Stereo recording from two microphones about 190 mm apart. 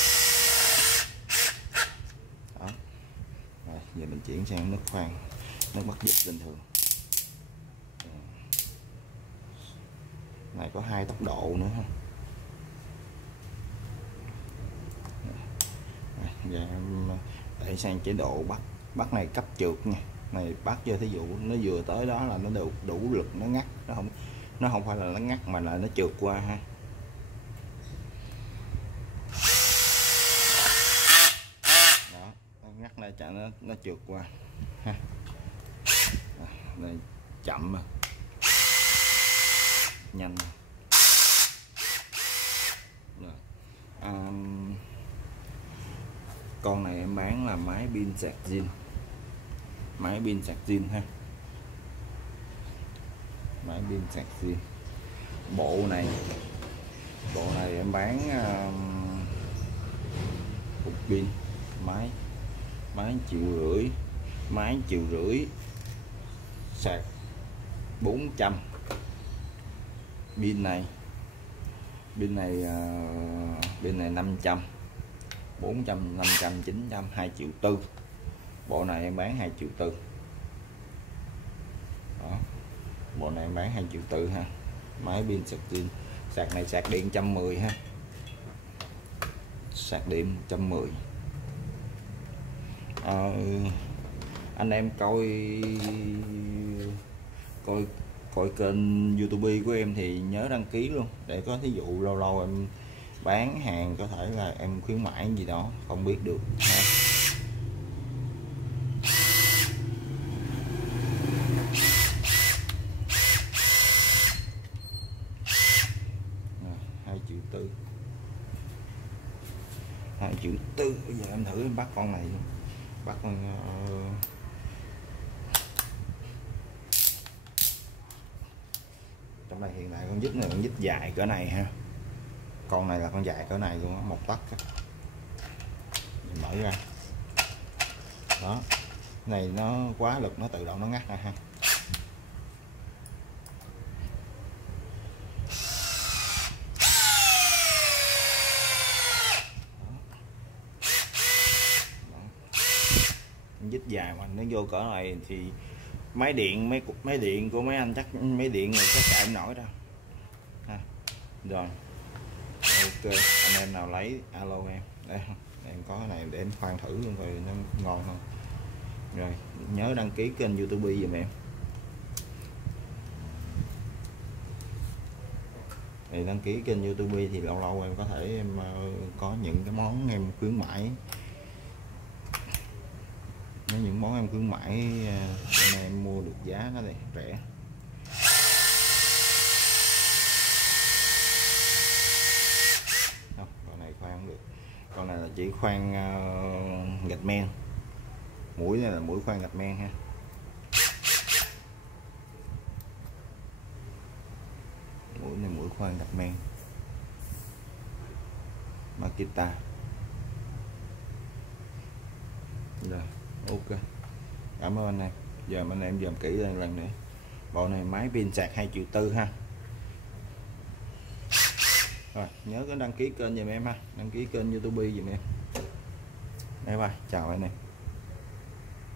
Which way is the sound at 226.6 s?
50° right (ahead or behind).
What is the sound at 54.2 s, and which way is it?
Speech, 35° right (ahead or behind).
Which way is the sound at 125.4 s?
25° right (ahead or behind).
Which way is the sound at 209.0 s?
40° right (ahead or behind).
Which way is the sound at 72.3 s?
40° right (ahead or behind).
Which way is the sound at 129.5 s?
50° right (ahead or behind).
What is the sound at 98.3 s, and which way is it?
Speech, 40° right (ahead or behind).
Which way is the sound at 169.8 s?
45° right (ahead or behind).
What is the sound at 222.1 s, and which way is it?
Speech, 40° right (ahead or behind).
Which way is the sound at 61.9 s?
40° right (ahead or behind).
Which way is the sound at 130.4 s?
40° right (ahead or behind).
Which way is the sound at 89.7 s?
35° right (ahead or behind).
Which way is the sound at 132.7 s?
45° right (ahead or behind).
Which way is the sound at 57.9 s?
40° right (ahead or behind).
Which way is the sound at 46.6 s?
40° right (ahead or behind).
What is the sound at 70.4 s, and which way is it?
Speech, 40° right (ahead or behind).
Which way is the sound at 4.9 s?
40° right (ahead or behind).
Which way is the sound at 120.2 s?
40° right (ahead or behind).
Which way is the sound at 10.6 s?
40° right (ahead or behind).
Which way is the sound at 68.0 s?
40° right (ahead or behind).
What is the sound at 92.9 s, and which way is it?
Speech, 40° right (ahead or behind).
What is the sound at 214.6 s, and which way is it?
Speech, 40° right (ahead or behind).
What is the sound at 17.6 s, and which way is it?
Speech, 35° right (ahead or behind).